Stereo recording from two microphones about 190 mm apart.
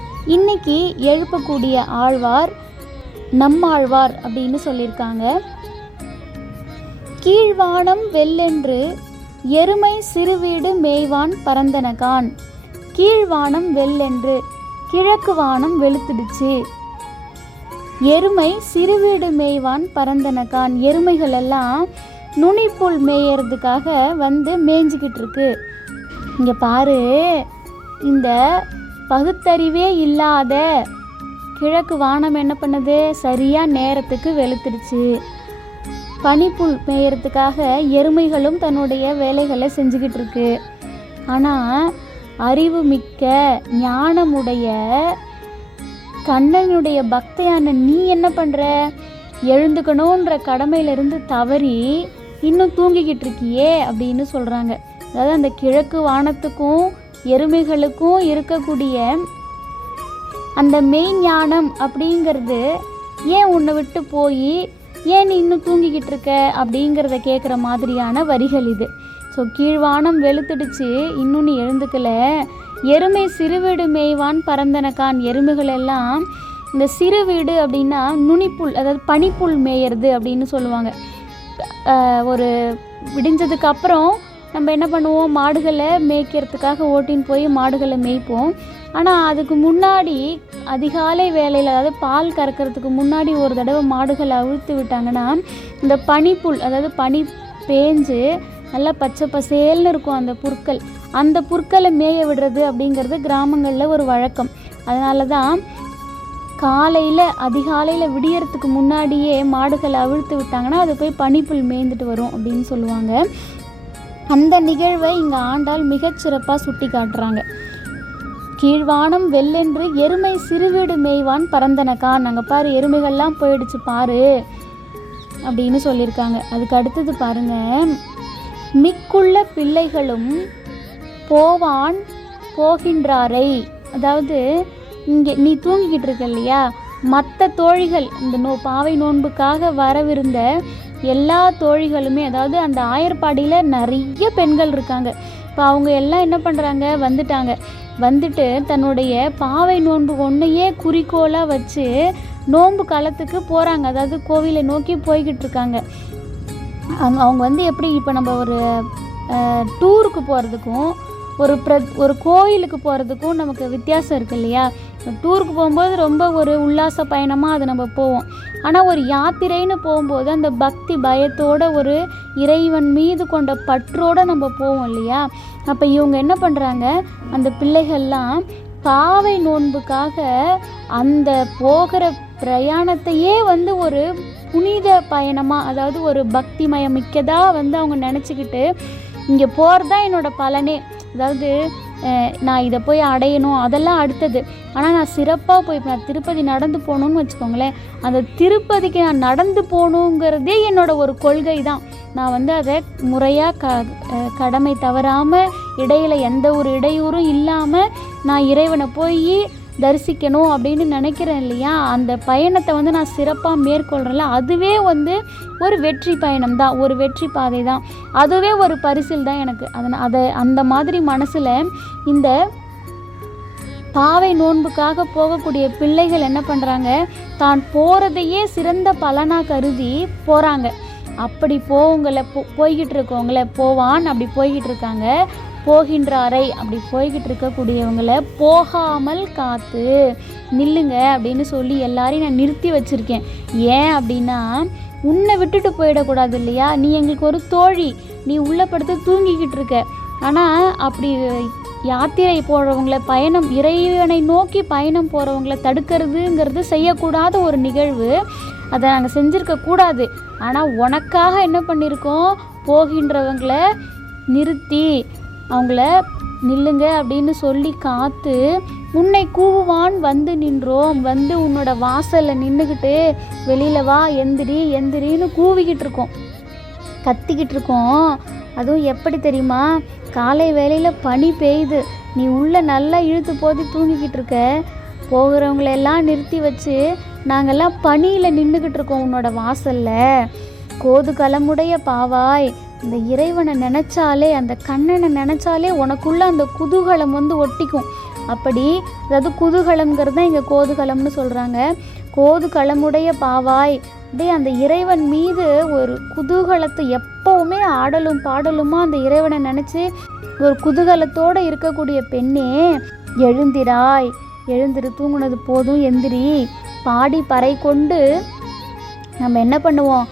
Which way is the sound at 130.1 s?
Centre (ahead or behind).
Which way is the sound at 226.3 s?
Centre (ahead or behind).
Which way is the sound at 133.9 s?
Centre (ahead or behind).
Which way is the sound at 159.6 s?
5° right (ahead or behind).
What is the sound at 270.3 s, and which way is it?
A woman's voice, 30° left (ahead or behind).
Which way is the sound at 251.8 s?
Centre (ahead or behind).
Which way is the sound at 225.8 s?
20° left (ahead or behind).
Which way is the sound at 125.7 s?
Centre (ahead or behind).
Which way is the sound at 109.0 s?
10° right (ahead or behind).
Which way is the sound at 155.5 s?
20° left (ahead or behind).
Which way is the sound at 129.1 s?
10° right (ahead or behind).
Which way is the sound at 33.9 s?
Centre (ahead or behind).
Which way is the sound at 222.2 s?
15° left (ahead or behind).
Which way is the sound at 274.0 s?
20° left (ahead or behind).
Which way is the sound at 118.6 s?
20° right (ahead or behind).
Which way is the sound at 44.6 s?
15° right (ahead or behind).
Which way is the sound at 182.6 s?
10° right (ahead or behind).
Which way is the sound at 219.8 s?
5° right (ahead or behind).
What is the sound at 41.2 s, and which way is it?
Speech, 10° right (ahead or behind).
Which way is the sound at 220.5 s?
5° right (ahead or behind).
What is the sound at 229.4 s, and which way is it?
Speech, centre (ahead or behind).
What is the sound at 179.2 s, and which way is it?
Speech, centre (ahead or behind).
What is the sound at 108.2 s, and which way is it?
Speech, 15° right (ahead or behind).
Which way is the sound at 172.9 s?
25° left (ahead or behind).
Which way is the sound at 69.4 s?
10° right (ahead or behind).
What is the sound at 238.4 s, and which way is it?
Speech, centre (ahead or behind).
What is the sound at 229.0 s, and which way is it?
A woman's voice, 20° left (ahead or behind).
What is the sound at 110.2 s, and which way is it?
Speech, centre (ahead or behind).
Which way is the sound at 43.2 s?
10° right (ahead or behind).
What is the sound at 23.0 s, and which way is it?
Speech, 20° right (ahead or behind).